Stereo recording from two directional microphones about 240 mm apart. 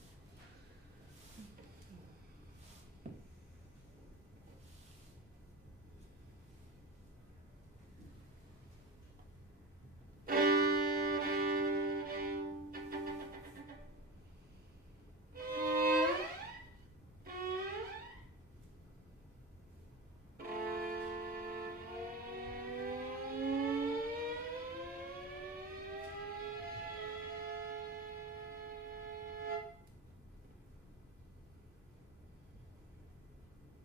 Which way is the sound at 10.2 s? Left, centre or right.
Right.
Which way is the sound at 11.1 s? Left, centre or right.
Right.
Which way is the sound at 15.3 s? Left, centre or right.
Right.